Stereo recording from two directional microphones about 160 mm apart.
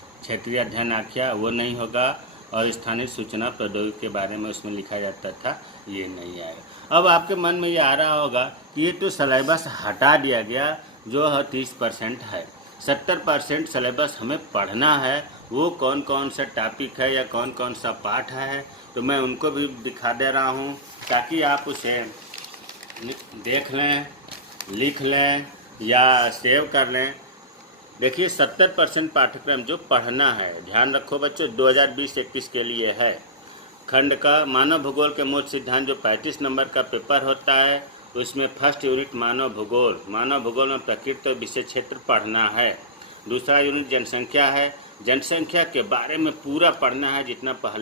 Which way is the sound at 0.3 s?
40° right (ahead or behind).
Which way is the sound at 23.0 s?
35° right (ahead or behind).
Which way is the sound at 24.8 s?
35° right (ahead or behind).